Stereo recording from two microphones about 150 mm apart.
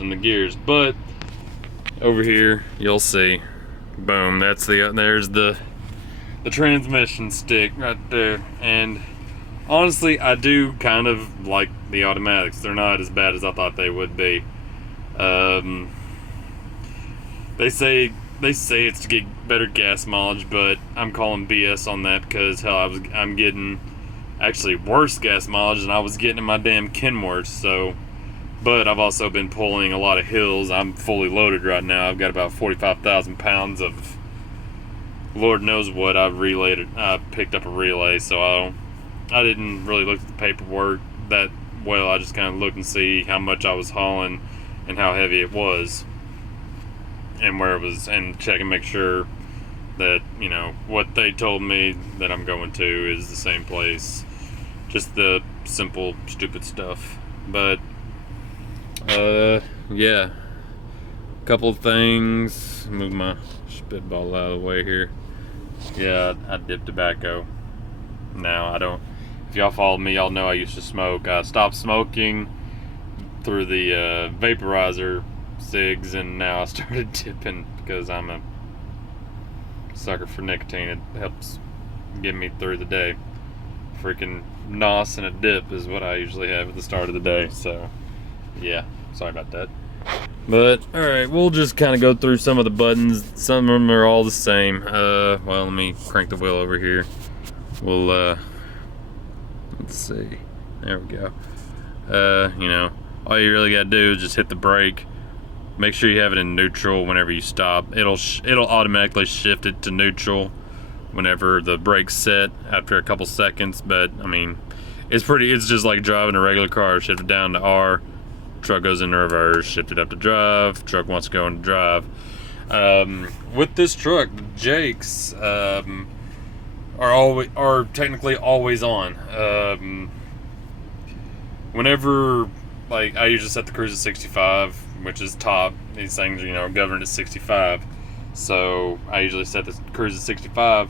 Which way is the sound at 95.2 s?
50° left (ahead or behind).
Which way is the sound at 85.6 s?
50° left (ahead or behind).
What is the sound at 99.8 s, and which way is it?
Speech, 90° left.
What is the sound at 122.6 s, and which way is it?
Speech, 70° left (ahead or behind).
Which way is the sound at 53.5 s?
50° left (ahead or behind).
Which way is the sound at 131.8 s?
5° right (ahead or behind).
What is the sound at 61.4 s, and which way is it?
Speech, 50° left (ahead or behind).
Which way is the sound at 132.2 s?
5° left (ahead or behind).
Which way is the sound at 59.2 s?
65° left (ahead or behind).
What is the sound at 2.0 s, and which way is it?
Speech, 65° left (ahead or behind).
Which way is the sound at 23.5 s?
50° left (ahead or behind).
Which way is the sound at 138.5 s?
45° left (ahead or behind).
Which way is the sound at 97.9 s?
65° left (ahead or behind).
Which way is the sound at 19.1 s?
50° left (ahead or behind).